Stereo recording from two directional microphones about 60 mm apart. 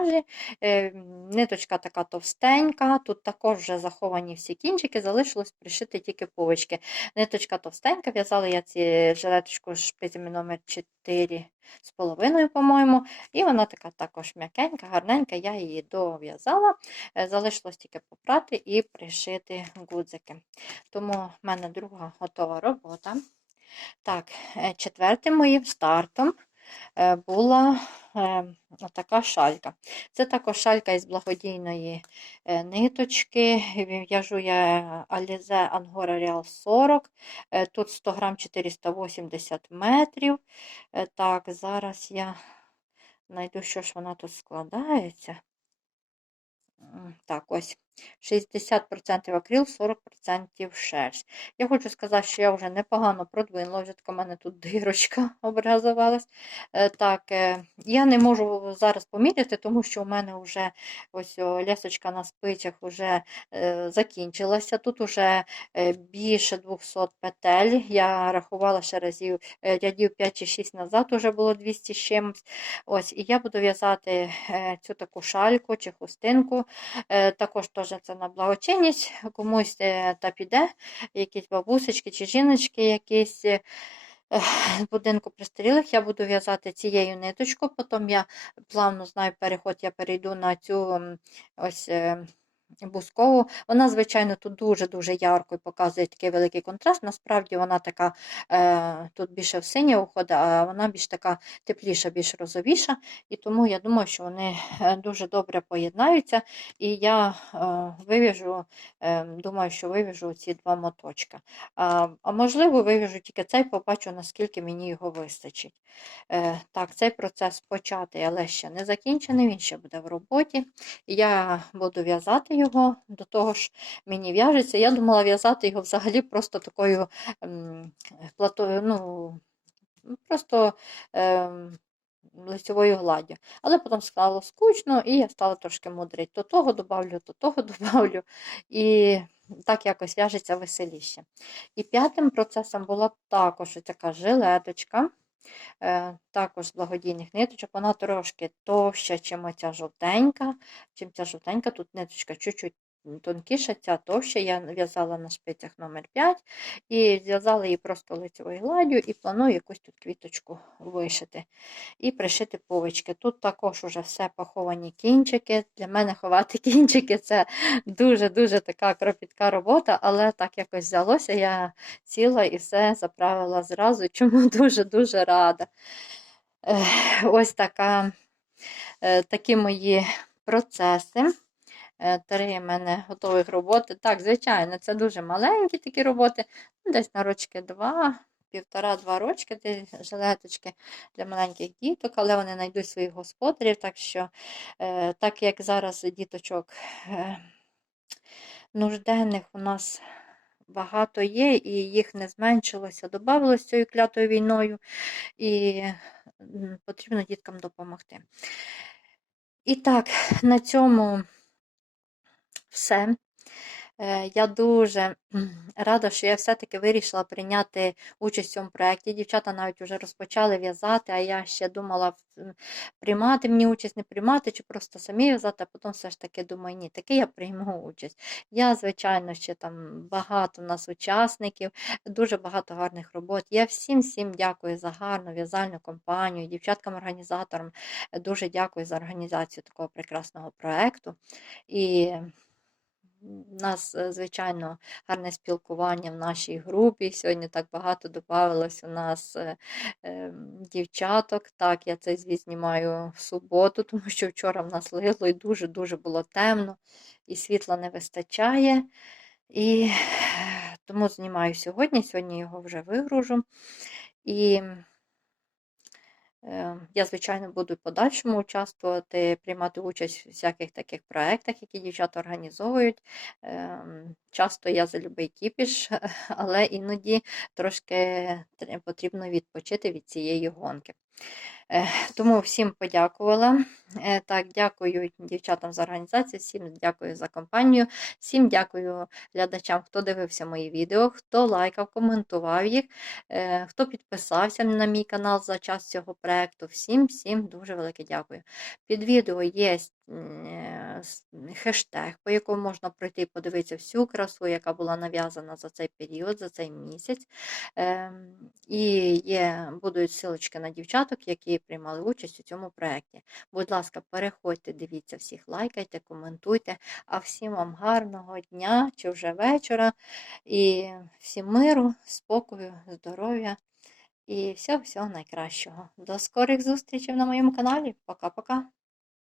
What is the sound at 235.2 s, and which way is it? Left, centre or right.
Speech, centre.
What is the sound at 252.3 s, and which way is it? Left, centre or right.
Speech, left.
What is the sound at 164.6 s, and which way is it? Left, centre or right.
A woman's voice, left.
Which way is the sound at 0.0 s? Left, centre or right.
Left.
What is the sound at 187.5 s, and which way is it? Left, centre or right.
A woman's voice, left.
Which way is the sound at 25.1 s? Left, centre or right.
Left.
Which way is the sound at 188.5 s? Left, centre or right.
Left.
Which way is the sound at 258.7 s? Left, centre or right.
Left.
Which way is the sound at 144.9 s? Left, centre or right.
Left.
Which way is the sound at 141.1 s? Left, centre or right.
Left.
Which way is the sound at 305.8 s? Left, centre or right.
Left.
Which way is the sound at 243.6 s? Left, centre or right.
Centre.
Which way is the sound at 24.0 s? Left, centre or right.
Left.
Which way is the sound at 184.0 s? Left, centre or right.
Left.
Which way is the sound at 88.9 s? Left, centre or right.
Left.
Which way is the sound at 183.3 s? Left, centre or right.
Left.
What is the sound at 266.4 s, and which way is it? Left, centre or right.
Speech, left.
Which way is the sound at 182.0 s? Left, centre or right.
Left.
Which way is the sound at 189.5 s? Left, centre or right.
Left.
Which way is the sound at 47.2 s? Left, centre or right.
Centre.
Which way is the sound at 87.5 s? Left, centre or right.
Left.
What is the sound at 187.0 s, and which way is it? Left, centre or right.
A woman's voice, centre.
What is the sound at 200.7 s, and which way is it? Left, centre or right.
Speech, left.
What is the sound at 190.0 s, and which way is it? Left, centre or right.
A woman's voice, centre.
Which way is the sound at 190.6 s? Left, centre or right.
Left.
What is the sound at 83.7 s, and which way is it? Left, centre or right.
Speech, left.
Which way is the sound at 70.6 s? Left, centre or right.
Left.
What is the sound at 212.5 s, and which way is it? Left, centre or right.
Speech, left.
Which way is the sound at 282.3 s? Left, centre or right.
Left.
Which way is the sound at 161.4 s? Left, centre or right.
Left.